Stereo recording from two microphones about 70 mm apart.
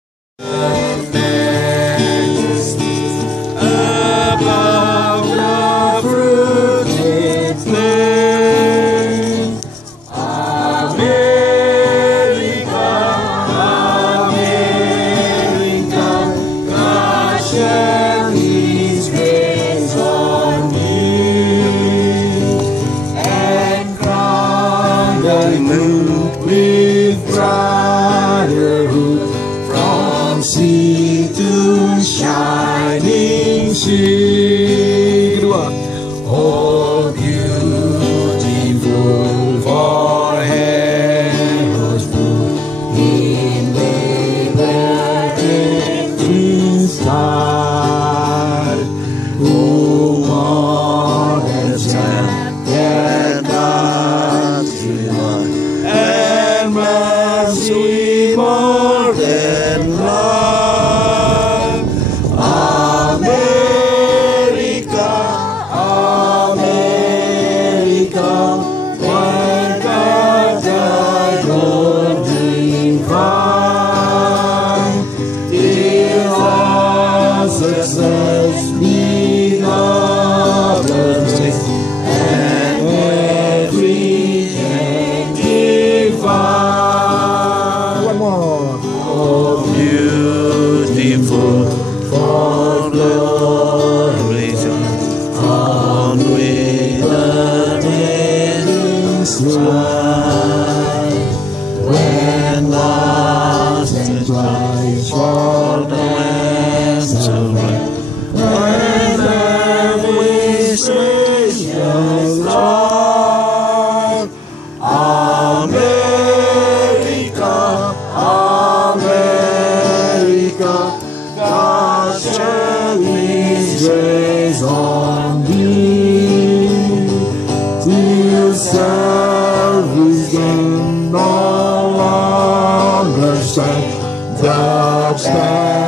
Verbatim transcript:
With brotherhood from sea to shining sea. Oh, beautiful for heroes in labor in star. Oh, more than sand and mercy more than love. America, America, where God's thy golden crown. Till all success be government and every end divine. Oh, beautiful for glory on withering sky. When lost and Christ for the ransom, when every gracious Lord, America, America, God shed His grace on thee, till service can no longer stand.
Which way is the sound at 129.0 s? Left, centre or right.
Left.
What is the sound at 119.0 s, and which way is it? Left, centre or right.
Mantra, left.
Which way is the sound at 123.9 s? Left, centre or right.
Left.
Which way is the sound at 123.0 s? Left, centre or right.
Left.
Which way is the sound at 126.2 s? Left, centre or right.
Left.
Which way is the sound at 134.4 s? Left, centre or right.
Left.